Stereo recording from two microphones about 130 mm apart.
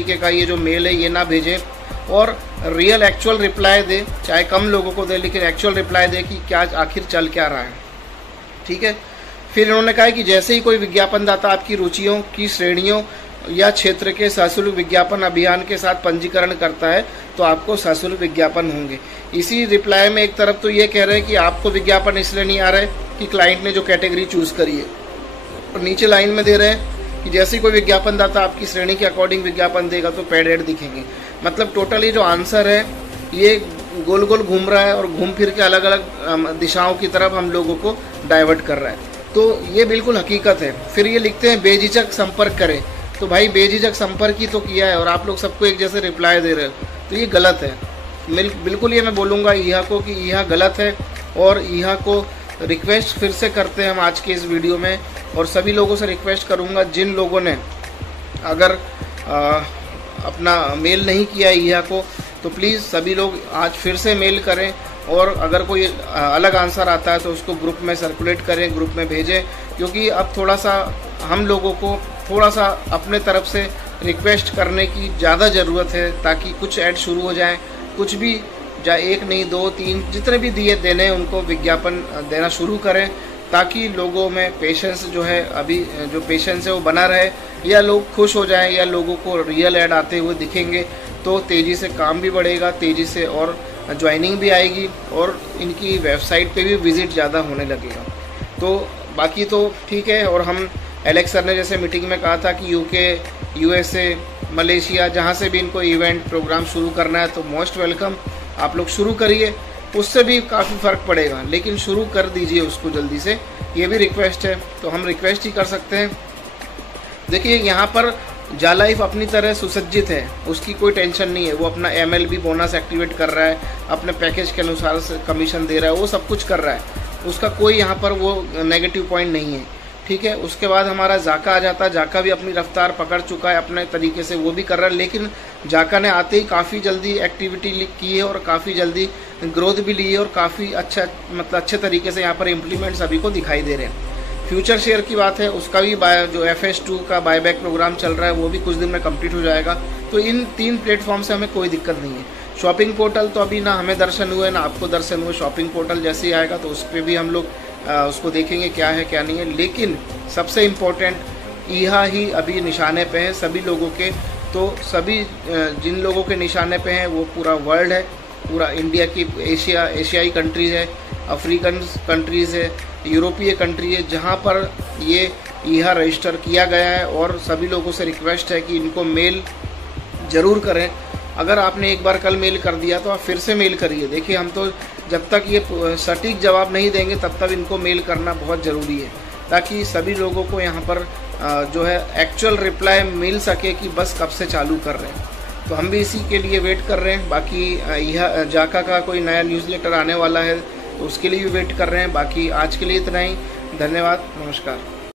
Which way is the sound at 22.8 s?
10° right (ahead or behind).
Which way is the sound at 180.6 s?
10° right (ahead or behind).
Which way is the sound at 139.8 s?
15° right (ahead or behind).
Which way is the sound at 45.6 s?
15° right (ahead or behind).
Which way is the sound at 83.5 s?
15° right (ahead or behind).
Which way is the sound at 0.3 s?
10° right (ahead or behind).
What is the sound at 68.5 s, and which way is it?
A man's voice, 15° right (ahead or behind).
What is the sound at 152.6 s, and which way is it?
A man's voice, 15° right (ahead or behind).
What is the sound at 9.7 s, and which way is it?
Speech, 10° right (ahead or behind).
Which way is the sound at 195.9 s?
15° right (ahead or behind).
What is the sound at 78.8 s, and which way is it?
A man's voice, 15° right (ahead or behind).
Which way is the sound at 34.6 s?
10° right (ahead or behind).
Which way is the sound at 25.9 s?
10° right (ahead or behind).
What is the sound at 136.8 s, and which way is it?
A man's voice, 15° right (ahead or behind).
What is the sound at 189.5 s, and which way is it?
Speech, 15° right (ahead or behind).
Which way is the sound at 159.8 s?
15° right (ahead or behind).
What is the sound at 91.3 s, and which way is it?
Speech, 15° right (ahead or behind).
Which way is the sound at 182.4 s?
15° right (ahead or behind).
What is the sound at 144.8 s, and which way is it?
A man's voice, 15° right (ahead or behind).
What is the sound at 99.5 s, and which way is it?
Speech, 15° right (ahead or behind).